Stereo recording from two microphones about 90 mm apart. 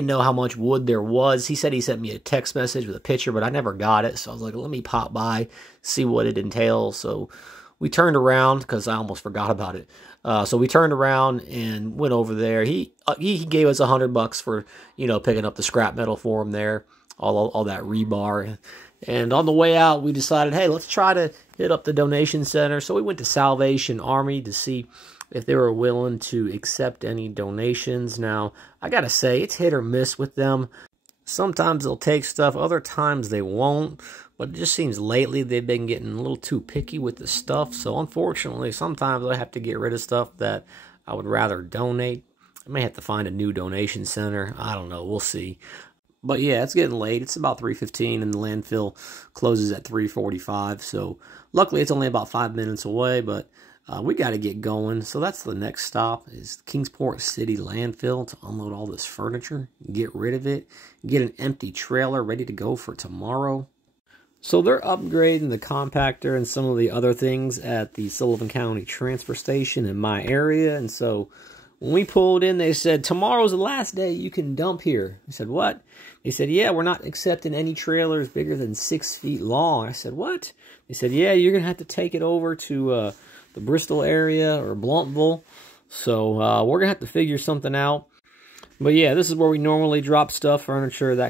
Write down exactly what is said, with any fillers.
know how much wood there was. He said he sent me a text message with a picture, but I never got it. So I was like, let me pop by, see what it entails. So we turned around because I almost forgot about it. Uh, so we turned around and went over there. He uh, he, he gave us a hundred bucks for, you know, picking up the scrap metal for him there, all, all all that rebar. And on the way out, we decided, hey, let's try to hit up the donation center. So we went to Salvation Army to see if they were willing to accept any donations. Now, I gotta say, it's hit or miss with them. Sometimes they'll take stuff, other times they won't. But it just seems lately they've been getting a little too picky with the stuff. So unfortunately, sometimes I have to get rid of stuff that I would rather donate. I may have to find a new donation center. I don't know. We'll see. But yeah, it's getting late. It's about three fifteen and the landfill closes at three forty-five. So luckily it's only about five minutes away, but uh, we got to get going. So that's the next stop is Kingsport City Landfill to unload all this furniture, get rid of it, get an empty trailer ready to go for tomorrow. So they're upgrading the compactor and some of the other things at the Sullivan County Transfer Station in my area. And so when we pulled in, they said, tomorrow's the last day you can dump here. I said, what? They said, yeah, we're not accepting any trailers bigger than six feet long. I said, what? They said, yeah, you're going to have to take it over to uh, the Bristol area or Blountville. So uh, we're going to have to figure something out. But yeah, this is where we normally drop stuff, furniture, that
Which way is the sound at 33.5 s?
15° right (ahead or behind).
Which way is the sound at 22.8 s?
Centre (ahead or behind).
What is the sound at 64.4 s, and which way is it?
Speech, 20° left (ahead or behind).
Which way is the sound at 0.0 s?
Centre (ahead or behind).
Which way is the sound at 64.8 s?
40° left (ahead or behind).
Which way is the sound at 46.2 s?
40° right (ahead or behind).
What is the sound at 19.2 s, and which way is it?
Speech, 5° left (ahead or behind).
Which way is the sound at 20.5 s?
15° right (ahead or behind).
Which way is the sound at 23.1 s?
15° right (ahead or behind).